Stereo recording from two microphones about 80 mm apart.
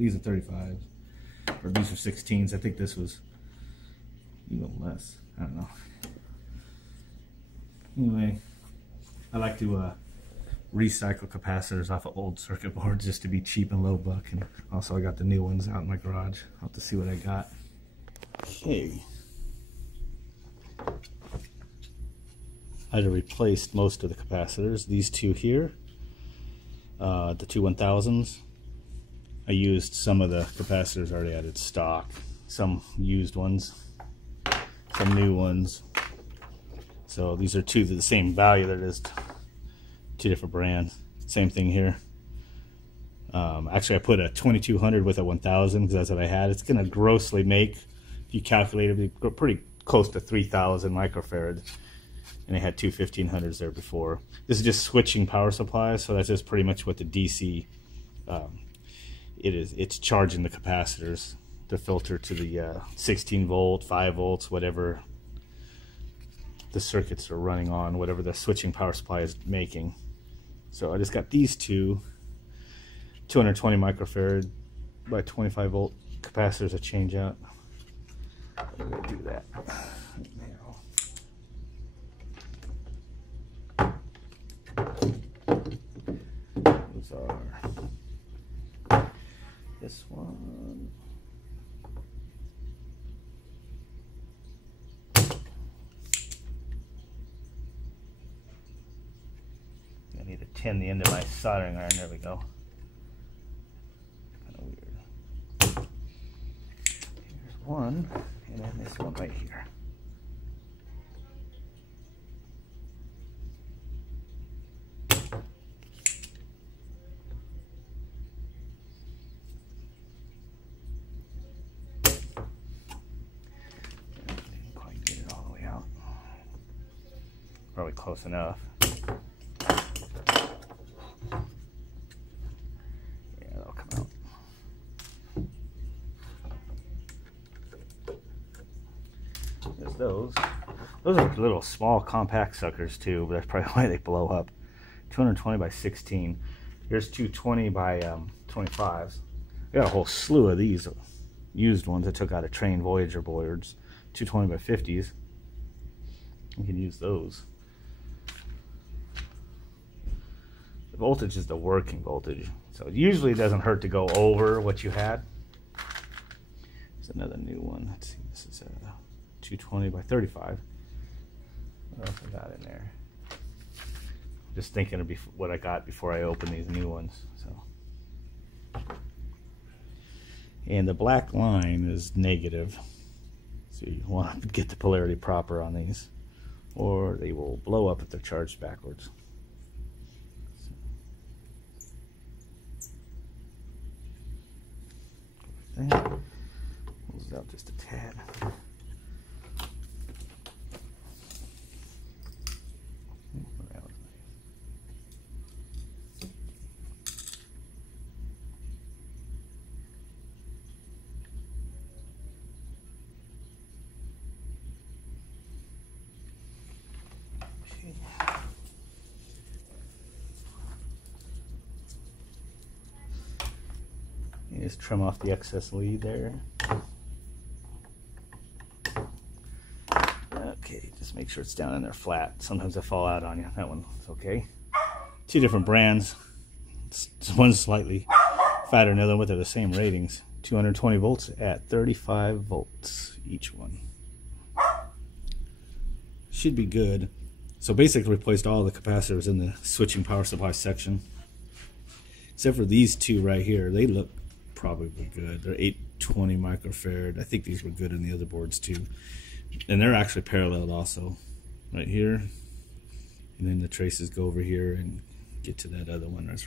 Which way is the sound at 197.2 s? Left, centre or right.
Left.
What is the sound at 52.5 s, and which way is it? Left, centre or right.
Speech, left.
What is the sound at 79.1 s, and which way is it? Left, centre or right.
Speech, left.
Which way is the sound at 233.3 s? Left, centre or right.
Left.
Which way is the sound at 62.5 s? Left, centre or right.
Left.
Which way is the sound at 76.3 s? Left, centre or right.
Left.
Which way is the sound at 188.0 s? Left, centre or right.
Left.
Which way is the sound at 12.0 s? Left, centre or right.
Centre.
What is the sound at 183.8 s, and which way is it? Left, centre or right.
Speech, left.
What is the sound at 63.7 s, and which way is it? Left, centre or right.
Speech, left.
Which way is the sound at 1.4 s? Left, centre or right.
Right.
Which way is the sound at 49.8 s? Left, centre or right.
Left.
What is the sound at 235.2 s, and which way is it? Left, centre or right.
Speech, left.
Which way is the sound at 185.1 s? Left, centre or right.
Left.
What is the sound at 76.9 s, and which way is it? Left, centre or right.
Speech, left.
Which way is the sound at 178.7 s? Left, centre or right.
Centre.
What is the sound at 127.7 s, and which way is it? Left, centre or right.
Speech, left.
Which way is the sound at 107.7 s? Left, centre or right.
Centre.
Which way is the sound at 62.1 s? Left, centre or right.
Left.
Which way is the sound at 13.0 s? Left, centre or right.
Right.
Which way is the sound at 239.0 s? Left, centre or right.
Left.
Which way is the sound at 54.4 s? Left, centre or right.
Left.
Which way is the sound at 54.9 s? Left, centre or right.
Left.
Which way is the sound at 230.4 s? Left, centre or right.
Left.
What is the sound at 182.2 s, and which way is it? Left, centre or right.
Speech, left.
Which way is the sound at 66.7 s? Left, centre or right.
Left.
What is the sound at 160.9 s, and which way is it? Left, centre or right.
Speech, left.